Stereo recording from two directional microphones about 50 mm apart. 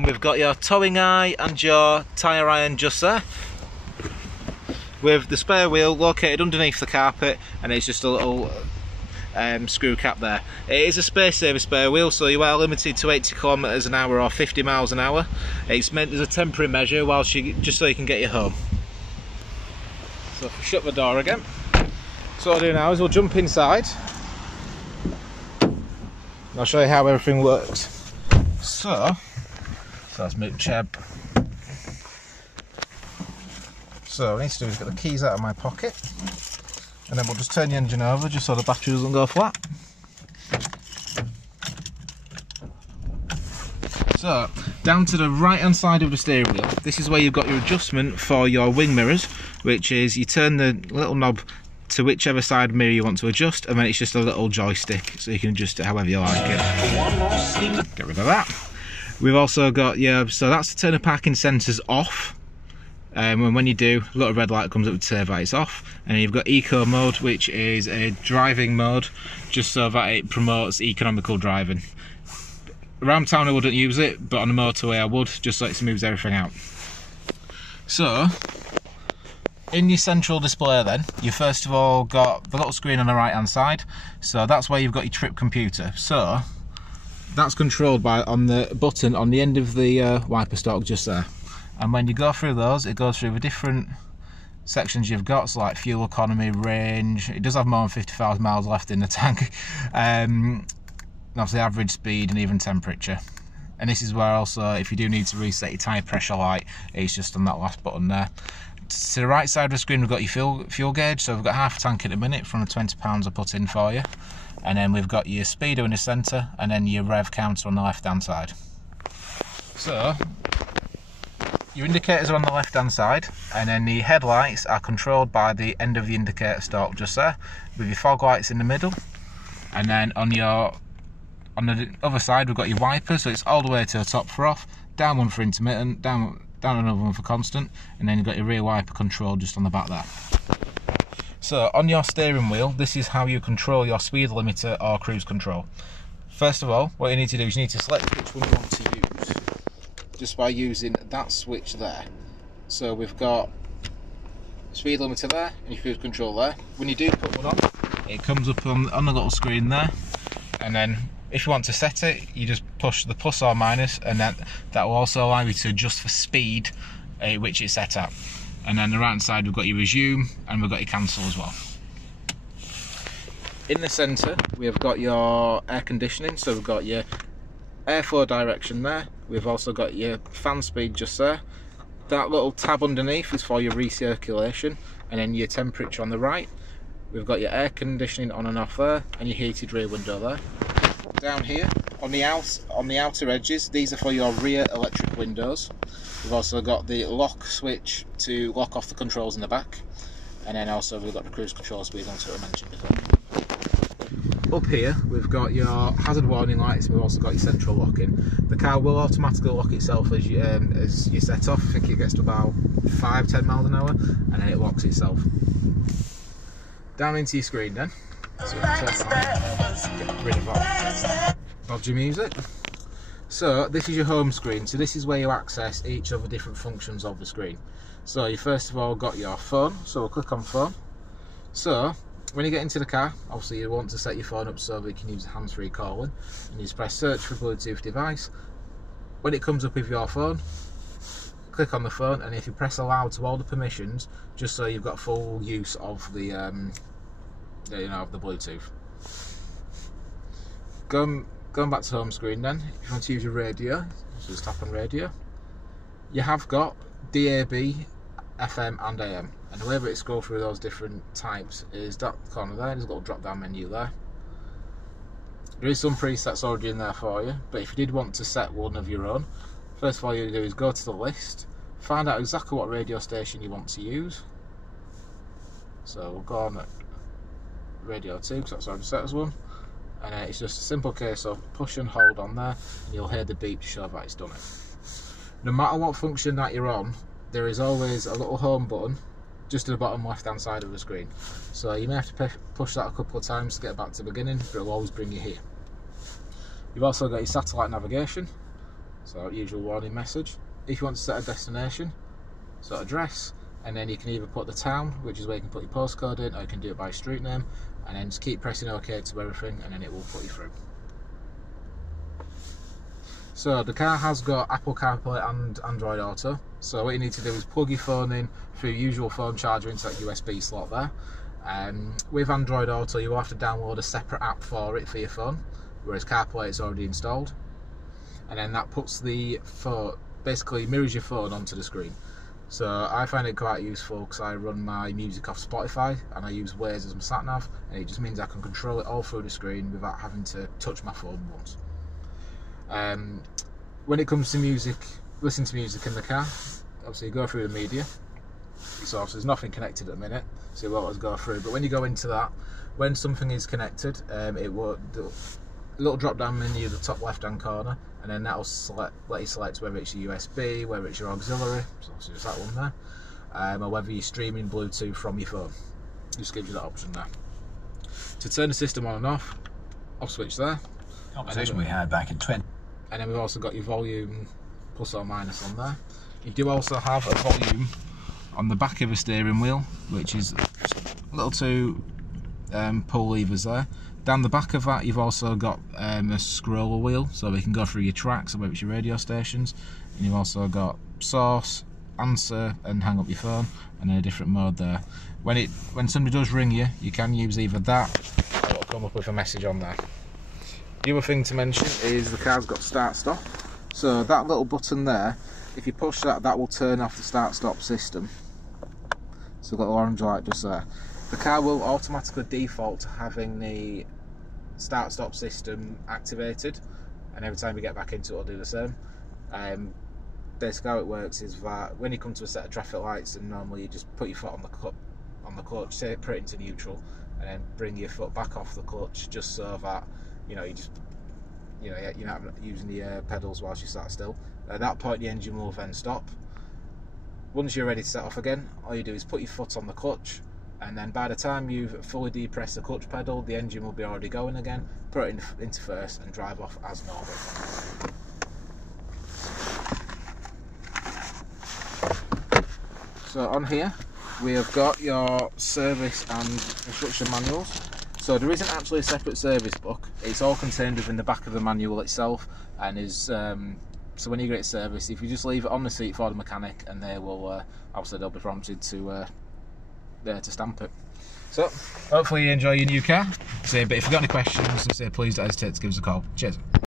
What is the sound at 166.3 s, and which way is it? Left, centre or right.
Speech, centre.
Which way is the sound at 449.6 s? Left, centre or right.
Right.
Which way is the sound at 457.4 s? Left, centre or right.
Centre.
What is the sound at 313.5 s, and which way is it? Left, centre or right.
Speech, centre.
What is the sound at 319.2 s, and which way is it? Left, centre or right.
Speech, centre.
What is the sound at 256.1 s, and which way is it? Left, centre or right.
Speech, centre.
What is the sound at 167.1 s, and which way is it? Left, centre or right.
Speech, left.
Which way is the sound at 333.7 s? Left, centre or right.
Centre.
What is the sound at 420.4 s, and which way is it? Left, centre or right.
Speech, right.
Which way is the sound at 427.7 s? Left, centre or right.
Right.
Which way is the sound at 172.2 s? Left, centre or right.
Left.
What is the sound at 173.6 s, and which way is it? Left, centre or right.
Speech, centre.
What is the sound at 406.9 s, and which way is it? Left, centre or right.
Speech, left.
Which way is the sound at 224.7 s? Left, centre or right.
Centre.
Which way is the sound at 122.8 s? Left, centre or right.
Left.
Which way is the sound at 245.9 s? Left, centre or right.
Right.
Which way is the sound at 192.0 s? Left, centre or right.
Left.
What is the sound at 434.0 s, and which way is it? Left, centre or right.
A man's voice, right.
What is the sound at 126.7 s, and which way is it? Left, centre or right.
Speech, left.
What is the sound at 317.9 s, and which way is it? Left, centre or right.
Speech, left.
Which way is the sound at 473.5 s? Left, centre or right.
Centre.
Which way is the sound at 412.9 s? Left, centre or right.
Right.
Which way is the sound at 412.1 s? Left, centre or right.
Right.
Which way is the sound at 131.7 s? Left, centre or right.
Right.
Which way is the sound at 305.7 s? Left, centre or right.
Centre.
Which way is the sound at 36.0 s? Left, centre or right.
Left.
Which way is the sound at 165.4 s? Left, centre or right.
Left.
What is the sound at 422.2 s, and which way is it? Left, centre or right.
Speech, right.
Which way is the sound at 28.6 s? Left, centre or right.
Centre.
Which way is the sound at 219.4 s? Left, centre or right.
Left.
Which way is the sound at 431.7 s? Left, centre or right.
Right.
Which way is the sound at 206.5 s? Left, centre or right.
Left.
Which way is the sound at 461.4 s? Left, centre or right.
Right.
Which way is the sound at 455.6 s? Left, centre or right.
Centre.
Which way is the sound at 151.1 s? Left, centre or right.
Centre.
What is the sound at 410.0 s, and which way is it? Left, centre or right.
Speech, centre.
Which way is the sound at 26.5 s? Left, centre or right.
Centre.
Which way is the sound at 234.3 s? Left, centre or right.
Centre.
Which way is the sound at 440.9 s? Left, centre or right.
Right.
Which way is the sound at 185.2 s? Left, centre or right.
Right.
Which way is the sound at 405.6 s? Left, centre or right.
Right.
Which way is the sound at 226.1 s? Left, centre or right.
Centre.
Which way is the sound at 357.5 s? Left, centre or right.
Centre.